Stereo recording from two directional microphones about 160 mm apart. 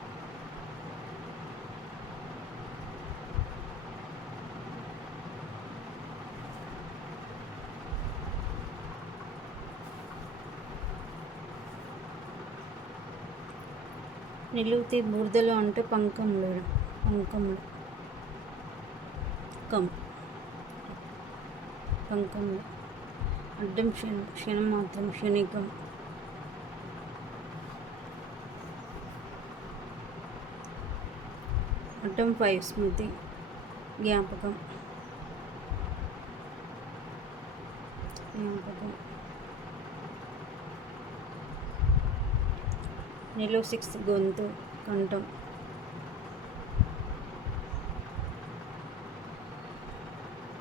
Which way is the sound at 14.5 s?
40° right (ahead or behind).